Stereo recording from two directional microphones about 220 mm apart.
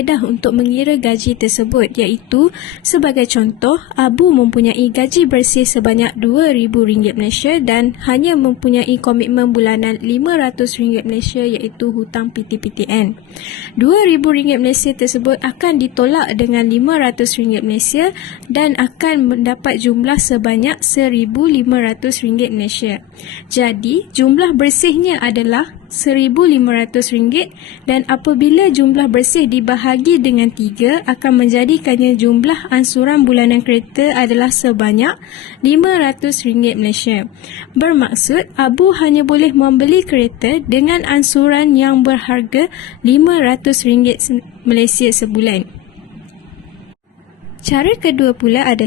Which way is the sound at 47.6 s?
45° left (ahead or behind).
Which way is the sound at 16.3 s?
50° left (ahead or behind).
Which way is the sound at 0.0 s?
50° left (ahead or behind).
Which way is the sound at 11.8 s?
45° left (ahead or behind).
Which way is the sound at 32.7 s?
50° left (ahead or behind).